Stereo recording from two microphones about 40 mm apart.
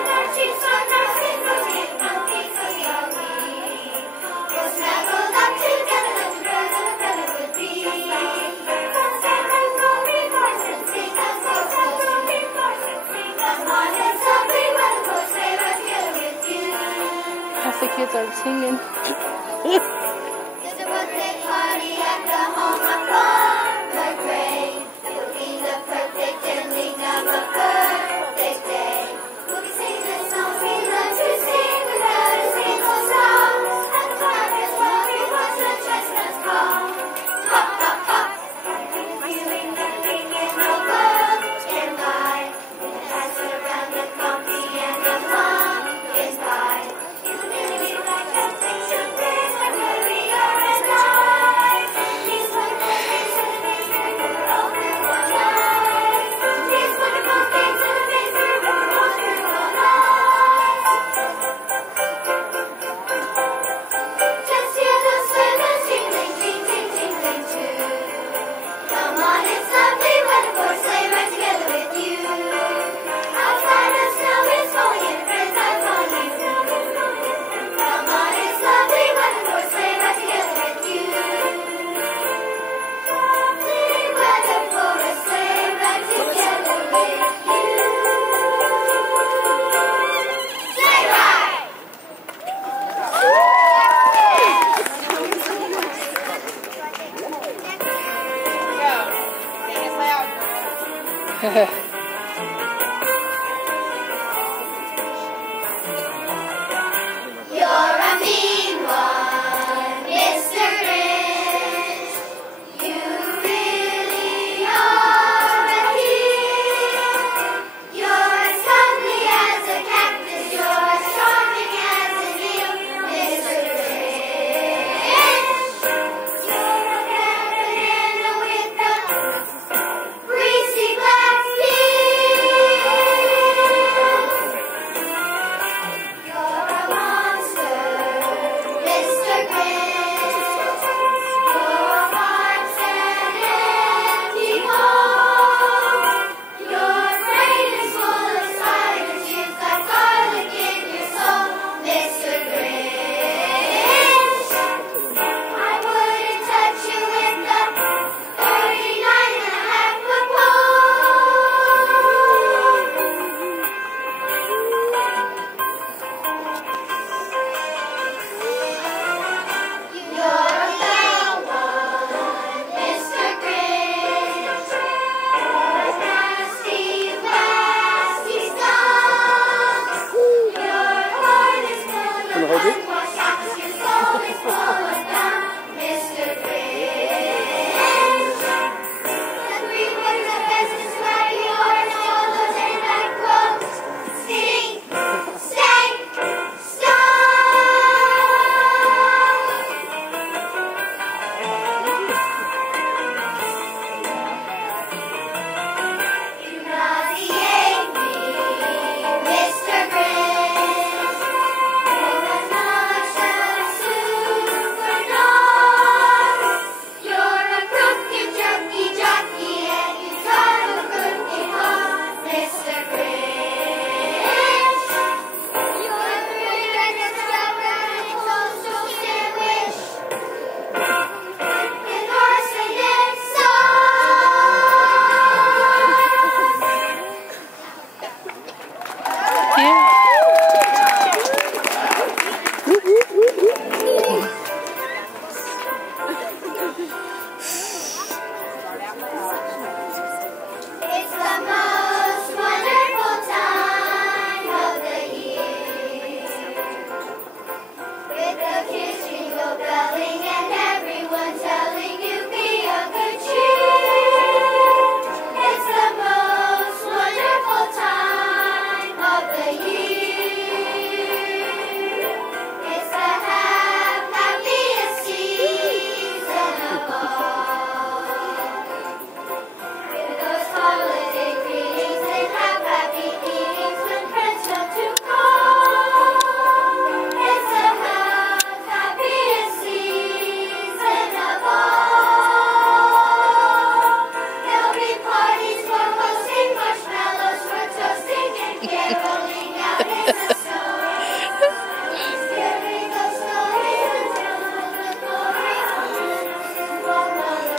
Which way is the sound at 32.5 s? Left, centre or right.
Right.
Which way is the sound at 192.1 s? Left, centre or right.
Centre.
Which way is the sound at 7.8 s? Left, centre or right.
Right.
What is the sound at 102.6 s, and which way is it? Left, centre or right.
Music, right.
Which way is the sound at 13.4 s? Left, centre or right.
Right.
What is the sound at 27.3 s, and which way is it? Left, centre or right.
Music, right.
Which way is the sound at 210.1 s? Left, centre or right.
Centre.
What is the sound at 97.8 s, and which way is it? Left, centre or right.
Music, right.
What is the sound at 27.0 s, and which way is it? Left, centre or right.
Music, right.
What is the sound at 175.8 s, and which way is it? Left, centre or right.
Music, right.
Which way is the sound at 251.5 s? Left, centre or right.
Centre.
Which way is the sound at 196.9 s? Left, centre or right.
Right.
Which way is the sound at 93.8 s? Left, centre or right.
Left.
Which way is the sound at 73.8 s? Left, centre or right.
Right.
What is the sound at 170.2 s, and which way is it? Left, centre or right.
Hands, left.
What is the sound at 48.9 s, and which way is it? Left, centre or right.
Jingle bell, right.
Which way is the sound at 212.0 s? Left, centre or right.
Right.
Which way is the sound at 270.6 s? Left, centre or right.
Centre.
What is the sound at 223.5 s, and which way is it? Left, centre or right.
Music, right.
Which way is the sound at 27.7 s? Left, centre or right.
Right.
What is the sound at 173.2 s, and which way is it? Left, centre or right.
Music, centre.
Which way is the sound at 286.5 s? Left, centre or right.
Right.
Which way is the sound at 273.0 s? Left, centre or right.
Centre.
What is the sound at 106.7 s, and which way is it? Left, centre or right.
Music, right.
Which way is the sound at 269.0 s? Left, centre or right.
Centre.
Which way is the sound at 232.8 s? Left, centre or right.
Centre.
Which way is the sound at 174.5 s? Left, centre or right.
Right.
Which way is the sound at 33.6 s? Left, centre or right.
Right.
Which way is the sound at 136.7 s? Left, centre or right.
Right.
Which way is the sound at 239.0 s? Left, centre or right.
Left.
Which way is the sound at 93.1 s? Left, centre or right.
Left.